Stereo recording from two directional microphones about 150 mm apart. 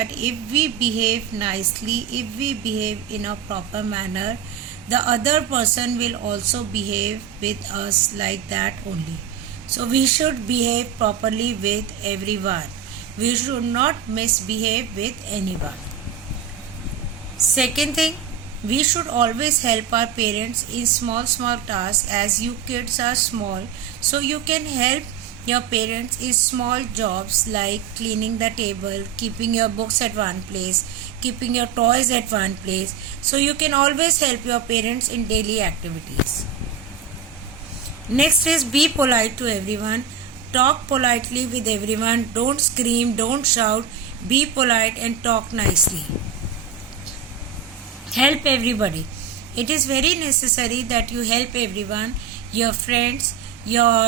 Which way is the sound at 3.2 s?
45° right (ahead or behind).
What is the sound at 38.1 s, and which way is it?
A woman's voice, 5° right (ahead or behind).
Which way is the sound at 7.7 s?
45° right (ahead or behind).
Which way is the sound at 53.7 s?
55° right (ahead or behind).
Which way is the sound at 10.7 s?
50° right (ahead or behind).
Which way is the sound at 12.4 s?
50° right (ahead or behind).